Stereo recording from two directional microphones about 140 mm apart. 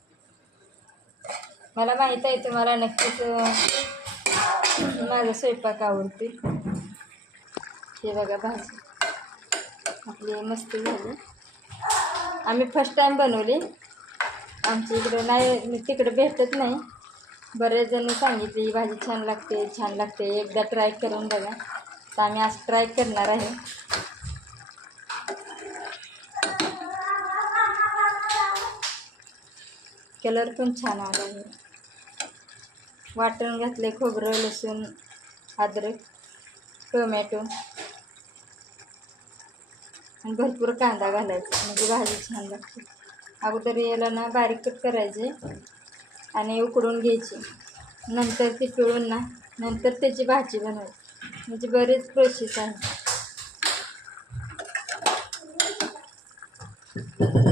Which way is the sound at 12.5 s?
20° right (ahead or behind).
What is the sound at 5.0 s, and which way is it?
Speech, 25° right (ahead or behind).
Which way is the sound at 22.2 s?
20° right (ahead or behind).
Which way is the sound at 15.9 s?
15° right (ahead or behind).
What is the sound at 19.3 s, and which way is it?
Speech, 15° right (ahead or behind).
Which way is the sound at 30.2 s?
20° right (ahead or behind).